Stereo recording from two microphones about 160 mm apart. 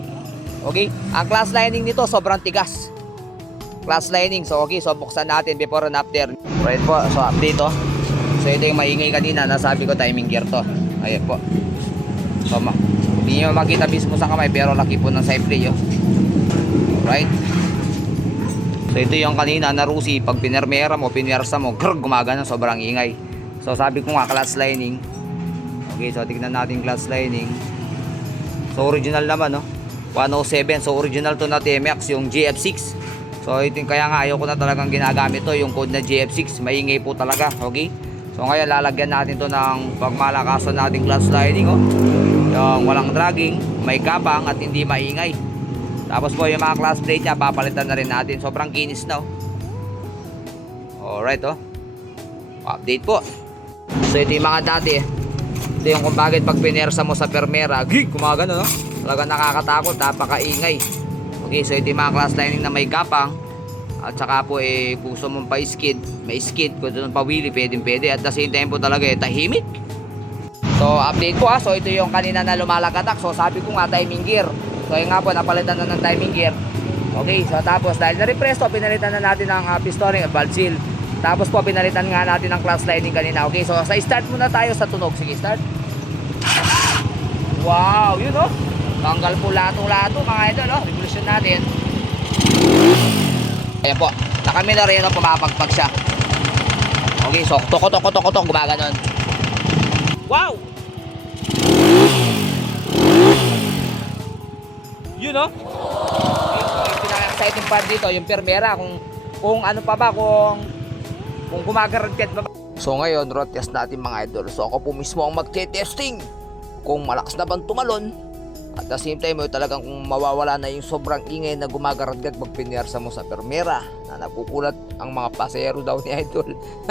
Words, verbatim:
Okay? Ang class lining nito sobrang tigas. Class lining. So okay, so buksan natin before and after. Right po, so update to. So ito yung maingay kanina, nasabi ko timing gear to. Ayan po. So hindi nyo makita mismo sa kamay pero laki po ng side play, oh. Right? So ito yung kanina na Rusi, pag pinermera mo, pinersa mo, grrr, gumagana, sobrang ingay. So sabi ko nga, class lining. Okay, so tignan natin class lining. So original naman, no? one oh seven, so original to na T M X, yung G F six. So ito, kaya nga ayaw ko na talagang ginagamit to, yung code na G F six, maingay po talaga, okay? So ngayon lalagyan natin to ng pagmalakasan nating class lining, oh. Yung walang dragging, may kapang at hindi maingay. Tapos po yung mga class plate niya, papalitan na rin natin. Sobrang kinis na, oh. Alright, oh. Update po. So ito yung mga dati. Ito yung kung bakit pag pinersa mo sa permera, gig, kumagano, no? Talagang nakakatakot, napakaingay. Okay, so ito yung mga class lining na may kapang. At saka po, eh, gusto mong pa-skid, may skid, kung doon pa-wheelie, pwedeng pwede. At the same time po talaga, eh, tahimik. So update po, ha. So ito yung kanina na lumalagatak. So sabi ko nga, timing gear. So yun nga po, napalitan na ng timing gear. Okay, so tapos dahil na-repress to, pinalitan na natin ng uh, pistoning at valve seal. Tapos po, pinalitan nga natin ng class lining kanina. Okay, so sa start muna tayo sa tunog. Sige, start. Wow, yun, oh. Tanggal po lato-lato, mga idol, oh. Revolution natin. Ayan po, nakamina rin, oh, pumapagpag siya. Okay, so tok-tok-tok-tok, gumaganon. Wow! Yun, no? Okay, so yung pinaka-exciting part dito, yung permera, kung, kung ano pa ba, kung kung gumagaranted ba. So ngayon, road test natin, mga idol. So ako po mismo ang mag-testing kung malakas na bang tumalon. At the same time, yung talagang kung mawawala na yung sobrang ingay na gumagaragdag magpinyarsa mo sa permera na nakukulat ang mga pasero daw ni idol.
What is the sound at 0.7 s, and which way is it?
Speech, 10° left (ahead or behind).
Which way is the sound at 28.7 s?
5° left (ahead or behind).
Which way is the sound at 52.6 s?
Centre (ahead or behind).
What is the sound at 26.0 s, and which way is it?
Speech, 10° left (ahead or behind).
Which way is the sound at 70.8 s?
5° left (ahead or behind).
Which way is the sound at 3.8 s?
10° left (ahead or behind).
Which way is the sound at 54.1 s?
10° left (ahead or behind).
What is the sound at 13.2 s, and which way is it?
Speech, centre (ahead or behind).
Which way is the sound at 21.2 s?
Centre (ahead or behind).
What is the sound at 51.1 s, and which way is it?
Speech, centre (ahead or behind).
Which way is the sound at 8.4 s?
20° left (ahead or behind).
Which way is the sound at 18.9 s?
5° right (ahead or behind).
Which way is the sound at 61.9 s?
5° left (ahead or behind).